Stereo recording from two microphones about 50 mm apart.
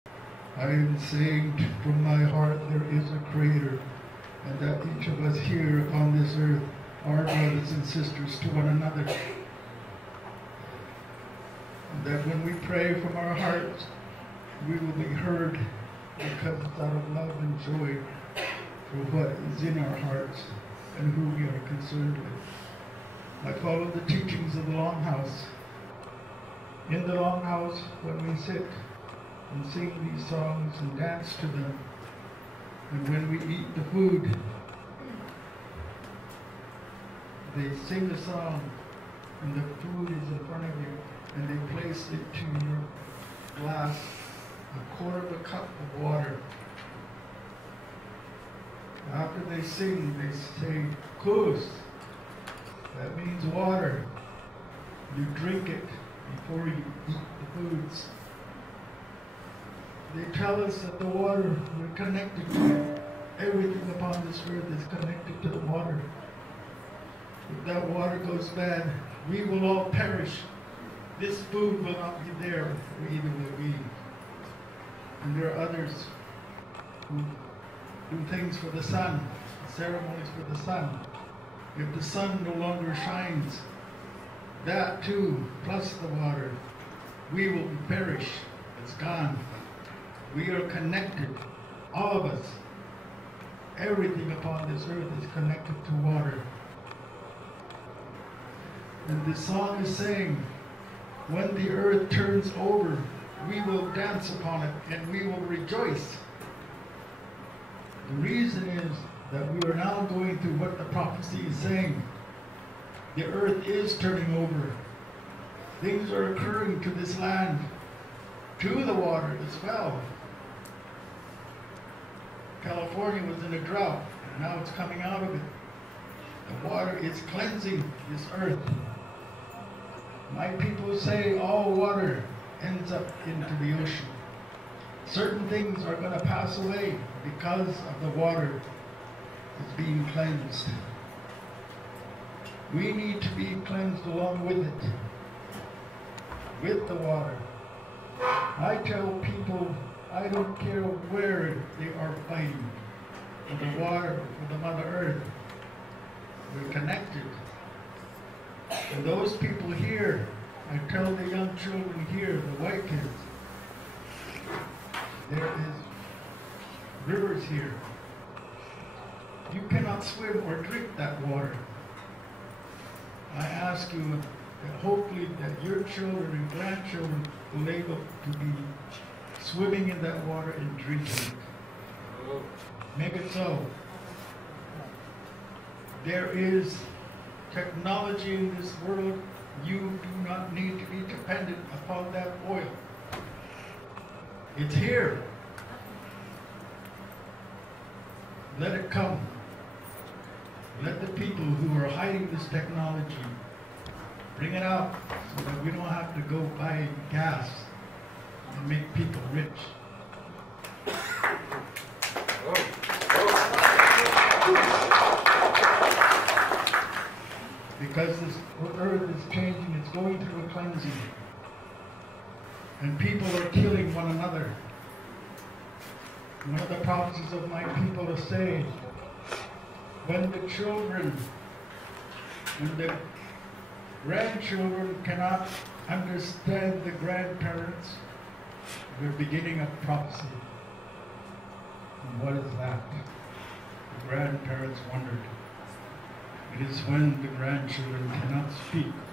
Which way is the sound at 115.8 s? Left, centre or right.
Centre.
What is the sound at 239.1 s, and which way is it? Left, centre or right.
A man's voice, centre.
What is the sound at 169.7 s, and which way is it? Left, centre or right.
Speech, centre.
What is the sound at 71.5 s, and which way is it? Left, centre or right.
Speech, centre.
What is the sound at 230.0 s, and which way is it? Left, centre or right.
A man's voice, centre.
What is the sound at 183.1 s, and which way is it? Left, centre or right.
A man's voice, centre.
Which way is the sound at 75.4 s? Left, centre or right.
Centre.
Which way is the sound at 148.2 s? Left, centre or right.
Right.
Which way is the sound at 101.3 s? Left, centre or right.
Right.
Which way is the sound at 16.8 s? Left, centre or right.
Right.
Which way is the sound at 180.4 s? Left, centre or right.
Centre.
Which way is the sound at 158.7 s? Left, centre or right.
Right.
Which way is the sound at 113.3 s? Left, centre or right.
Centre.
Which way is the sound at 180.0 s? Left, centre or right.
Centre.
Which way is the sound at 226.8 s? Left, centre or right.
Centre.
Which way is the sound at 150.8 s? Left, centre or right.
Centre.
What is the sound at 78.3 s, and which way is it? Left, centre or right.
A man's voice, centre.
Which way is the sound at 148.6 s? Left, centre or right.
Centre.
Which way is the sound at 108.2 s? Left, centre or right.
Centre.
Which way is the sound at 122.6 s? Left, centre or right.
Centre.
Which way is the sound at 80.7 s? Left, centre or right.
Centre.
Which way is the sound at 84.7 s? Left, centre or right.
Centre.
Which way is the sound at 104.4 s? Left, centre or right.
Centre.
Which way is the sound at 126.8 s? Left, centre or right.
Centre.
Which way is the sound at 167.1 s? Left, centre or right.
Centre.